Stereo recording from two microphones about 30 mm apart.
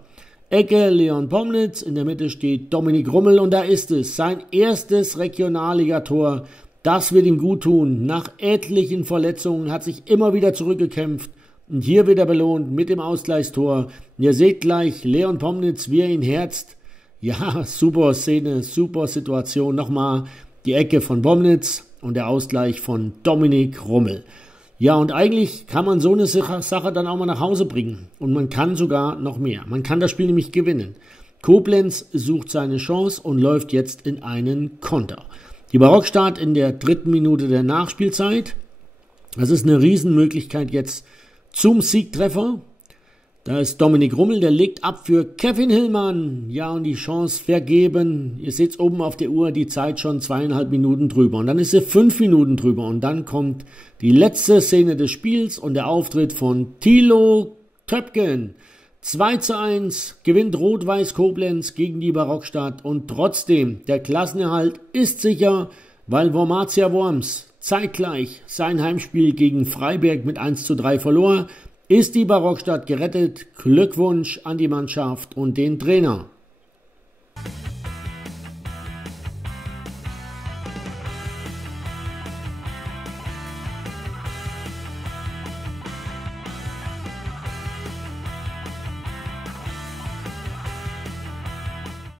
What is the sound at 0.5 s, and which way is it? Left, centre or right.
Speech, right.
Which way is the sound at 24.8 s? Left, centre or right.
Right.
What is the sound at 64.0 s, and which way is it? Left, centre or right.
Speech, right.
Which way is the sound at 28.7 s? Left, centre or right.
Right.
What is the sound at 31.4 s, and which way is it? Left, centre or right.
Speech, right.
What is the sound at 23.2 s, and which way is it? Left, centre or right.
Speech, right.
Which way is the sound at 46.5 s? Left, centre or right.
Right.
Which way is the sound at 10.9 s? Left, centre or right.
Right.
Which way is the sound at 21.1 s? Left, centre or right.
Right.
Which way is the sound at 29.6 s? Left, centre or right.
Right.